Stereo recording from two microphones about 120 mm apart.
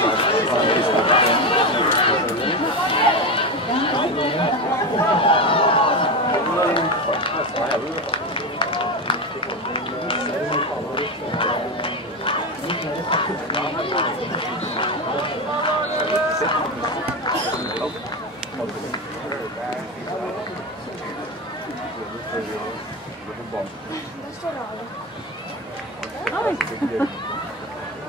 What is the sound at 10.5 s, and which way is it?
Run, 45° left (ahead or behind).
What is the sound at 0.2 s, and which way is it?
Run, 45° left (ahead or behind).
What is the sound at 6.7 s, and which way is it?
Run, 45° left (ahead or behind).